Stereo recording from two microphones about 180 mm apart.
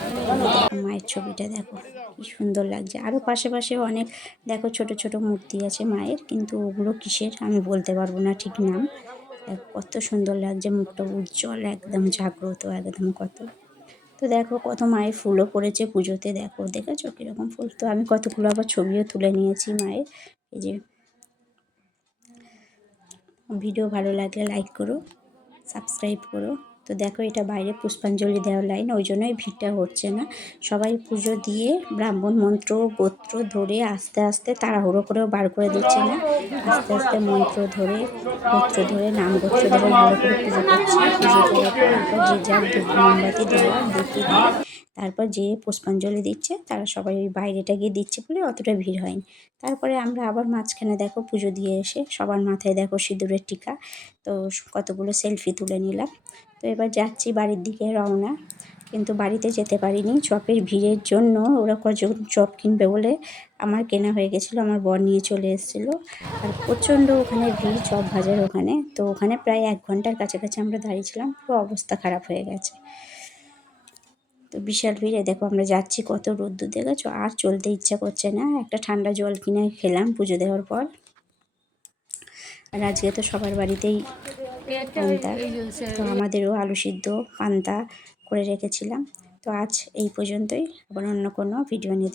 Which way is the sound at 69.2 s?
5° right (ahead or behind).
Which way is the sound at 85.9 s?
20° right (ahead or behind).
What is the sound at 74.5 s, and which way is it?
Speech, centre (ahead or behind).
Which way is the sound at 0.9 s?
Centre (ahead or behind).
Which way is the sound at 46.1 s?
Centre (ahead or behind).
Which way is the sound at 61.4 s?
20° right (ahead or behind).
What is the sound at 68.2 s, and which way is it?
Speech, 5° right (ahead or behind).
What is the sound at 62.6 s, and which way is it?
Speech, centre (ahead or behind).